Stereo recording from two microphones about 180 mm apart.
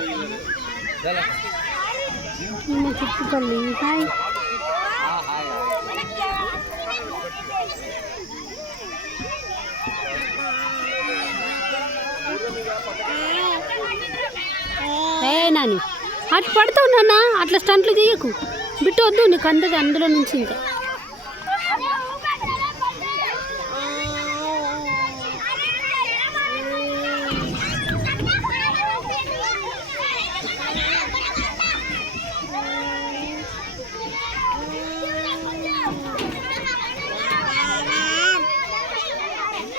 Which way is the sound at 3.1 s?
20° right (ahead or behind).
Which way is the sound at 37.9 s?
50° right (ahead or behind).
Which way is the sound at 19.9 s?
10° right (ahead or behind).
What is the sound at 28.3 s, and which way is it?
Children playing, 55° left (ahead or behind).